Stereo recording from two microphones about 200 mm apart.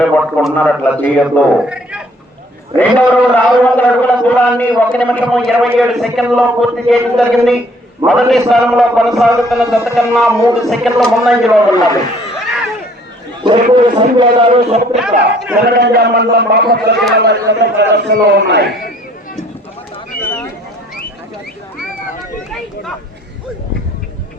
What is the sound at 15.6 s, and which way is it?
A man's voice, 50° right (ahead or behind).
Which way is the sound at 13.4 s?
25° right (ahead or behind).